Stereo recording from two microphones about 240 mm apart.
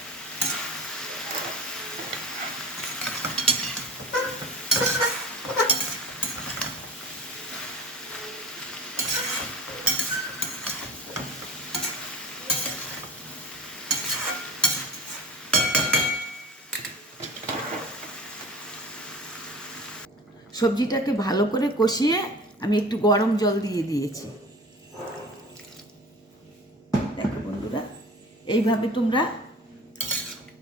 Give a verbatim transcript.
সবজিটাকে ভালো করে কষিয়ে আমি একটু গরম জল দিয়ে দিয়েছি। দেখো বন্ধুরা, এইভাবে তোমরা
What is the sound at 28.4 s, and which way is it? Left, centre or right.
A woman's voice, left.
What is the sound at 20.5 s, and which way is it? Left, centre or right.
Speech, centre.